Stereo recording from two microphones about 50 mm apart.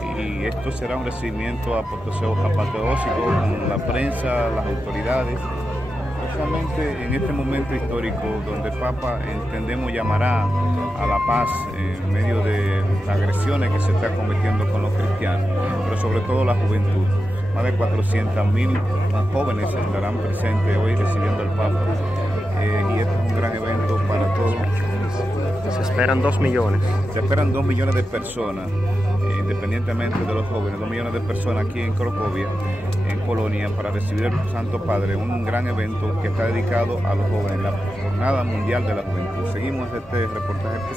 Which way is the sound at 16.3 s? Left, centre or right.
Right.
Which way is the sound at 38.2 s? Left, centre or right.
Right.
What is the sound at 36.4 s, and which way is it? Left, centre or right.
Speech, right.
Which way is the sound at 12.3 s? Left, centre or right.
Centre.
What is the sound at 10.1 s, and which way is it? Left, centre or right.
Speech, right.